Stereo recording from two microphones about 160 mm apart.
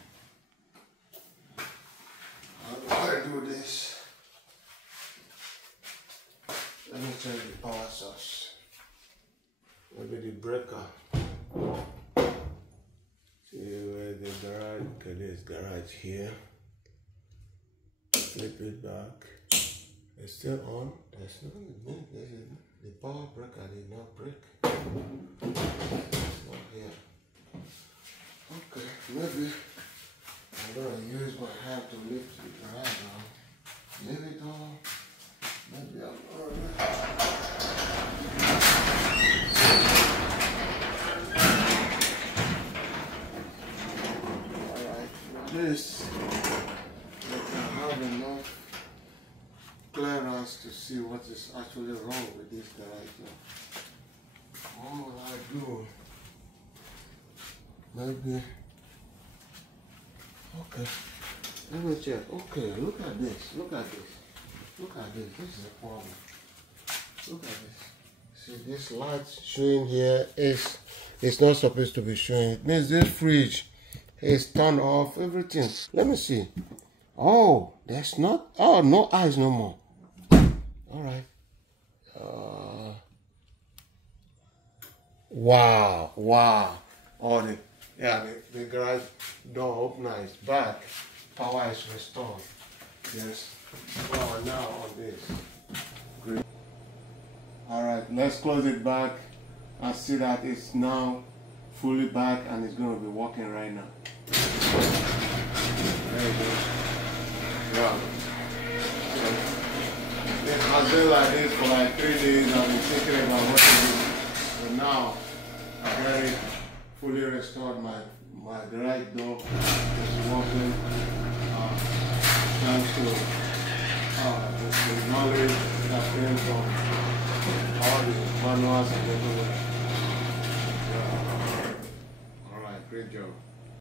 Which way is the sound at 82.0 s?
60° right (ahead or behind).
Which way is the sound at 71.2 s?
60° right (ahead or behind).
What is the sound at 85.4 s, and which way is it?
Speech, 75° right (ahead or behind).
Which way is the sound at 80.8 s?
70° right (ahead or behind).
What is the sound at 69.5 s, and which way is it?
Speech, 40° right (ahead or behind).